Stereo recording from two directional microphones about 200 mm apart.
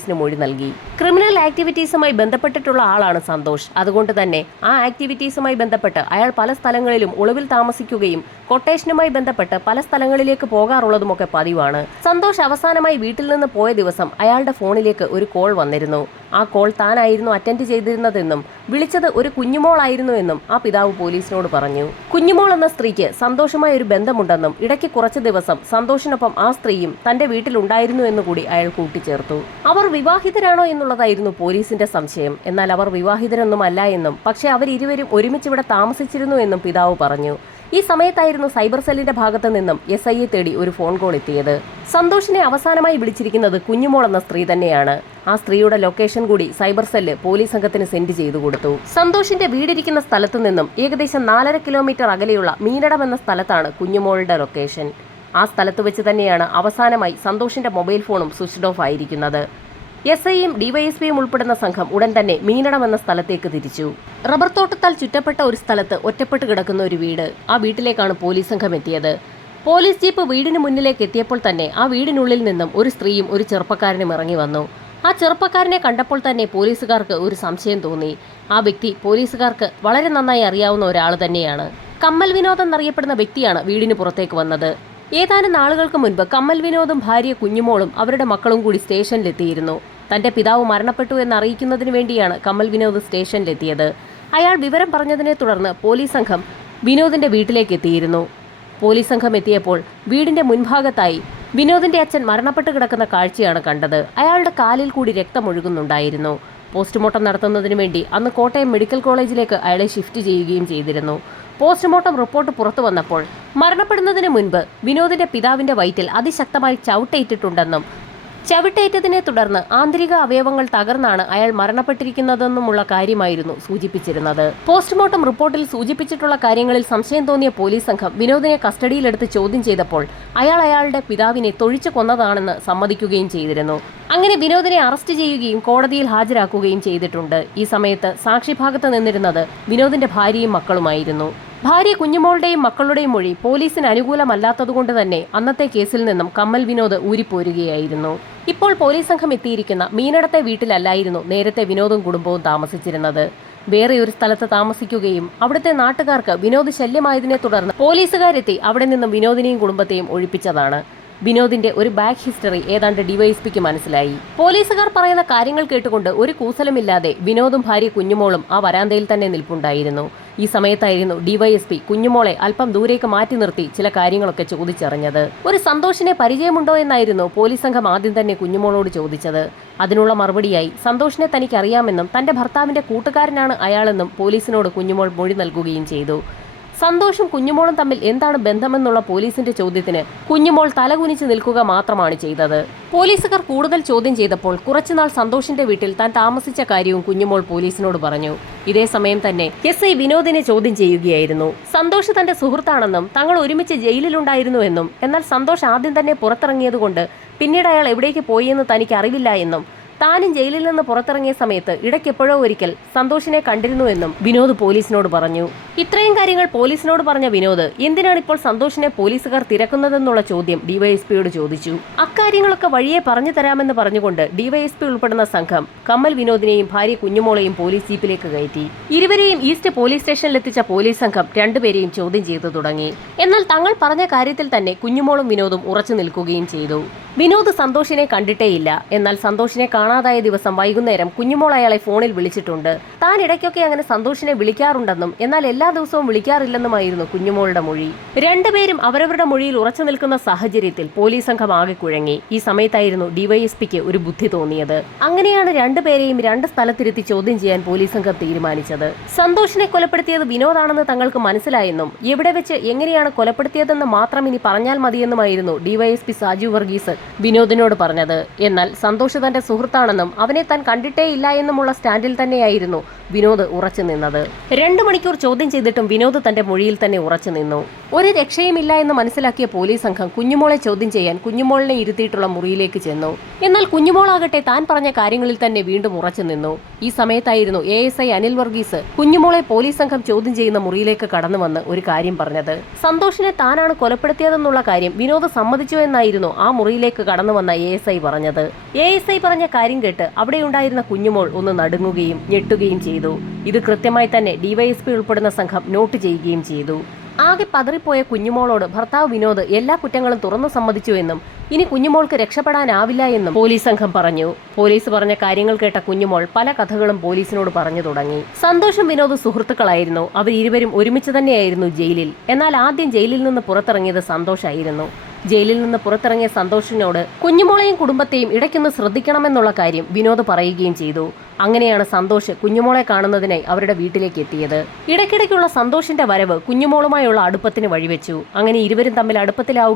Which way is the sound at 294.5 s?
25° left (ahead or behind).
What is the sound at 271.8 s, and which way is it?
A woman's voice, 15° left (ahead or behind).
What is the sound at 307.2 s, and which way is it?
A woman's voice, 25° left (ahead or behind).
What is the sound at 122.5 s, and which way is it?
A woman's voice, 20° left (ahead or behind).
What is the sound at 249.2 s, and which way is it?
A woman's voice, 20° left (ahead or behind).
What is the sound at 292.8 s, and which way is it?
A woman's voice, 25° left (ahead or behind).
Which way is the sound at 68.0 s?
15° left (ahead or behind).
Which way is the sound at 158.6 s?
30° left (ahead or behind).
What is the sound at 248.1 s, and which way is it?
Speech, 30° left (ahead or behind).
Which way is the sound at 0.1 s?
20° left (ahead or behind).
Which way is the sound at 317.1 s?
15° left (ahead or behind).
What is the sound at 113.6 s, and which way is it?
A woman's voice, 30° left (ahead or behind).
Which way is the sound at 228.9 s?
10° left (ahead or behind).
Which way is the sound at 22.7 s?
30° left (ahead or behind).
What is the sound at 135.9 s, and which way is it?
A woman's voice, 30° left (ahead or behind).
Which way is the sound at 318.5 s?
25° left (ahead or behind).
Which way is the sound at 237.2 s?
30° left (ahead or behind).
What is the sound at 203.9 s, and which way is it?
A woman's voice, 20° left (ahead or behind).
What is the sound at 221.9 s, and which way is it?
A woman's voice, 30° left (ahead or behind).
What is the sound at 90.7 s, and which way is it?
Speech, 25° left (ahead or behind).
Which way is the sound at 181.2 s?
30° left (ahead or behind).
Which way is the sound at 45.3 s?
25° left (ahead or behind).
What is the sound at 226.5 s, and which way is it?
Speech, 25° left (ahead or behind).